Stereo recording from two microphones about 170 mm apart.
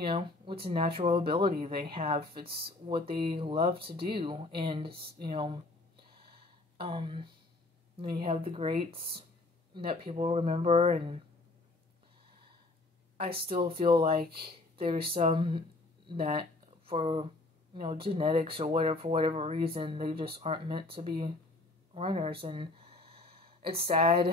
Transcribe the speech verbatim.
you know, it's a natural ability they have. It's what they love to do. And, you know, um, you have the greats that people remember, and I still feel like there's some that for, you know, genetics or whatever, for whatever reason, they just aren't meant to be runners, and it's sad.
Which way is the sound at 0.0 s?
30° right (ahead or behind).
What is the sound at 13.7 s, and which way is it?
Speech, 30° right (ahead or behind).